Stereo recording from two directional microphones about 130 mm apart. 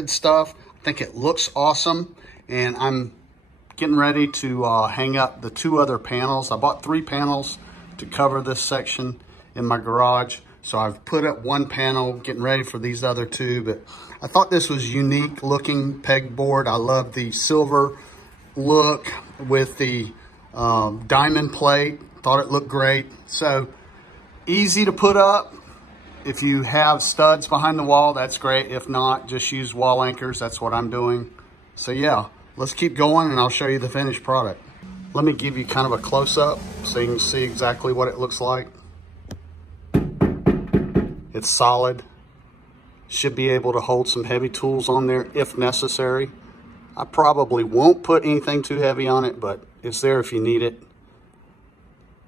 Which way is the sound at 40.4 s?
Centre (ahead or behind).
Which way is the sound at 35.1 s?
20° left (ahead or behind).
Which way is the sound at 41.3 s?
20° left (ahead or behind).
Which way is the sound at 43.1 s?
20° left (ahead or behind).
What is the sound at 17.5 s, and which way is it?
Speech, 15° left (ahead or behind).